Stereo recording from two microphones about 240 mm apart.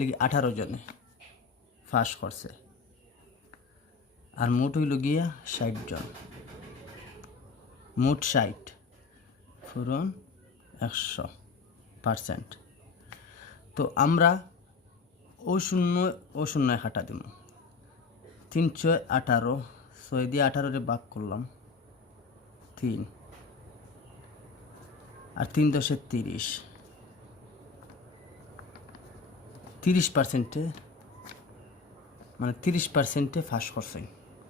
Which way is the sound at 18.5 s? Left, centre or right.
Left.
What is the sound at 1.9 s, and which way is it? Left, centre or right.
Speech, left.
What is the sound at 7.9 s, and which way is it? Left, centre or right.
Speech, left.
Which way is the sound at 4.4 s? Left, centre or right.
Left.